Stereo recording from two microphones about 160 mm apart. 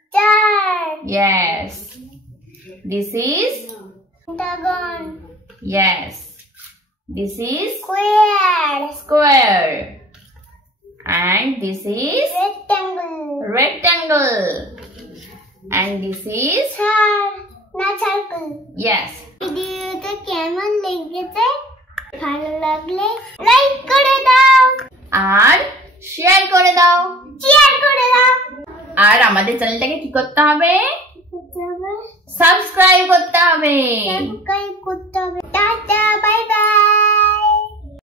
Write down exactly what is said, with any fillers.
Dad. Yes. This is pentagon. Yes. This is square. Square. And this is rectangle. Rectangle. And this is heart. Not circle. Yes. ভিডিওটা কেমন লেগেছে? ভালো লাগলে like করে দাও আর share করে দাও। শেয়ার করে দাও। আর আমাদের চ্যানেলটাকে কি করতে হবে? সাবস্ক্রাইব করতে হবে। সাবস্ক্রাইব করতে হবে। Tata, bye bye.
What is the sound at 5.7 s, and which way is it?
A child's voice, 20° right (ahead or behind).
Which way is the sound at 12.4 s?
10° left (ahead or behind).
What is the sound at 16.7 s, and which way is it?
A child's voice, 10° left (ahead or behind).